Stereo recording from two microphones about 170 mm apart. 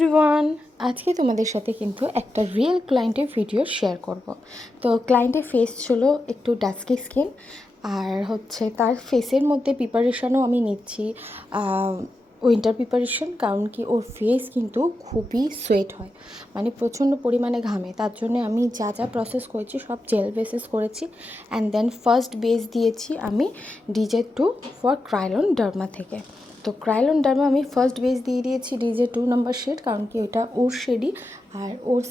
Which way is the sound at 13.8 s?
30° right (ahead or behind).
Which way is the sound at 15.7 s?
65° right (ahead or behind).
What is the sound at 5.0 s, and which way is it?
A woman's voice, 10° left (ahead or behind).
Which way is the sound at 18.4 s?
20° right (ahead or behind).